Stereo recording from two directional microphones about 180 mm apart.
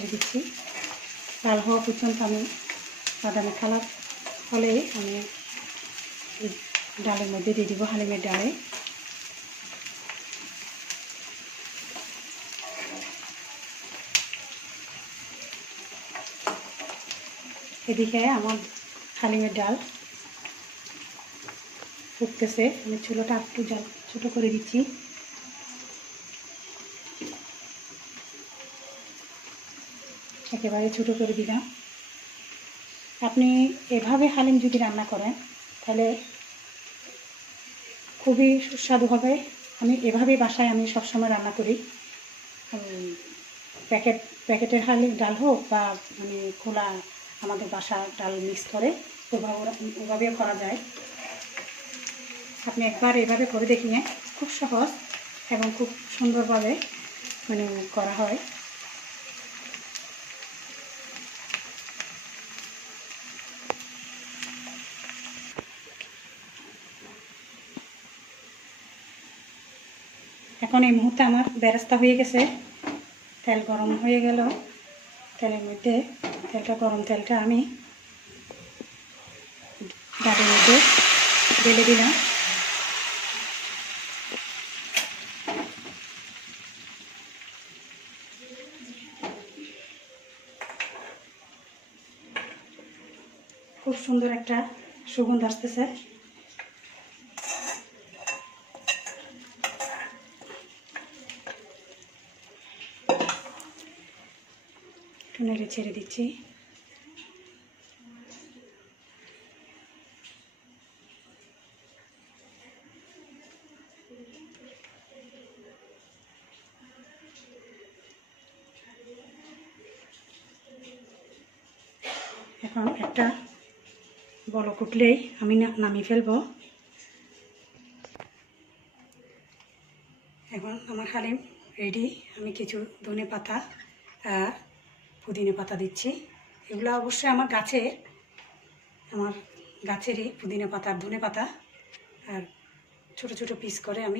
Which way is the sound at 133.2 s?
60° left (ahead or behind).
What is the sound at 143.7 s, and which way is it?
A woman's voice, 65° left (ahead or behind).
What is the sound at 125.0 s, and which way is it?
Speech, 45° right (ahead or behind).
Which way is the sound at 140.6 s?
60° left (ahead or behind).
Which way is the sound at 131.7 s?
60° left (ahead or behind).